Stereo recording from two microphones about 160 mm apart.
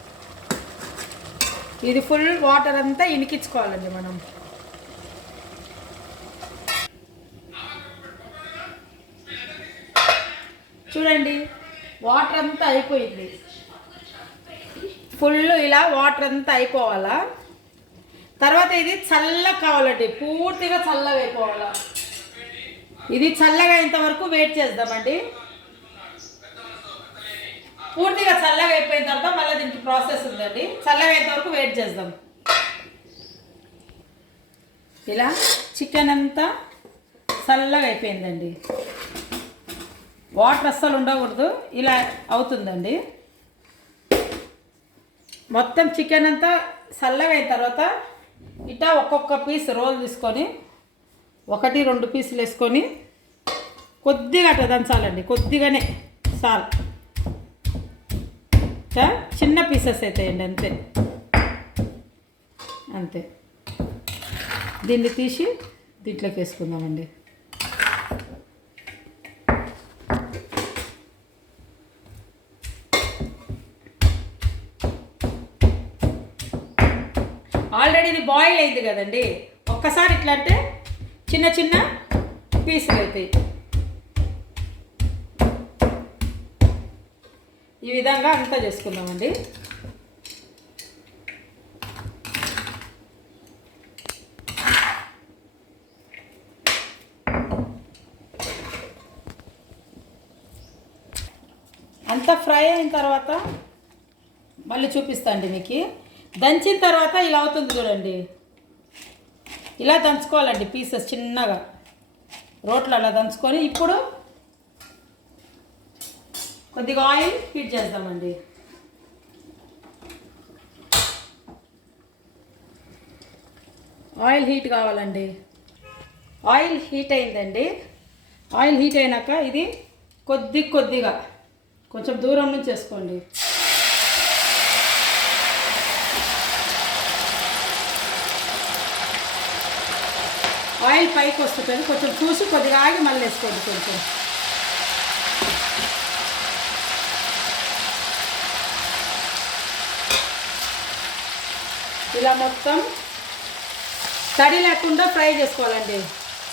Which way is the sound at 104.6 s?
50° left (ahead or behind).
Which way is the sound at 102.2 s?
45° left (ahead or behind).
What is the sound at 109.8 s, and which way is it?
A woman's voice, 40° left (ahead or behind).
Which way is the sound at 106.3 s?
35° left (ahead or behind).